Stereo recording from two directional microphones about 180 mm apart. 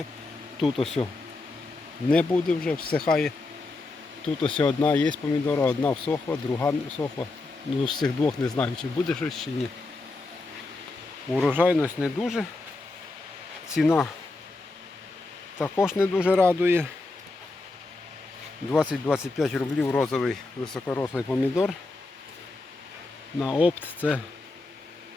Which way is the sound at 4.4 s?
25° left (ahead or behind).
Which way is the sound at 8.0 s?
5° left (ahead or behind).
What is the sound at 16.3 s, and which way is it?
Speech, 15° right (ahead or behind).